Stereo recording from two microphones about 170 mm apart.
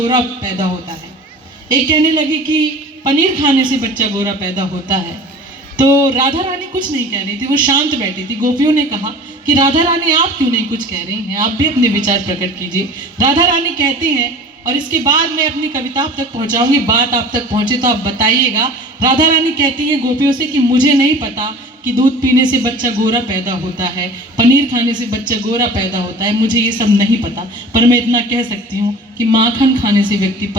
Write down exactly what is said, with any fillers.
गोरा पैदा होता है। एक कहने लगी कि पनीर खाने से बच्चा गोरा पैदा होता है। तो राधा रानी कुछ नहीं कह रही थी, वो शांत बैठी थी। गोपियों ने कहा कि राधा रानी आप क्यों नहीं कुछ कह रही हैं, आप भी अपने विचार प्रकट कीजिए। राधा रानी कहती हैं, और इसके बाद मैं अपनी कविता आप तक पहुंचाऊंगी, बात आप तक पहुंचे तो आप बताइएगा। राधा रानी कहती हैं गोपियों से कि मुझे नहीं पता कि दूध पीने से बच्चा गोरा पैदा होता है, पनीर खाने से बच्चा गोरा पैदा होता है, मुझे ये सब नहीं पता, पर मैं इतना कह सकती हूँ कि माखन खाने से व्यक्ति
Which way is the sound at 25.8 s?
25° right (ahead or behind).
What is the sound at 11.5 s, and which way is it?
A woman's voice, 25° right (ahead or behind).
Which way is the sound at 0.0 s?
25° right (ahead or behind).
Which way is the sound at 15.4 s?
25° right (ahead or behind).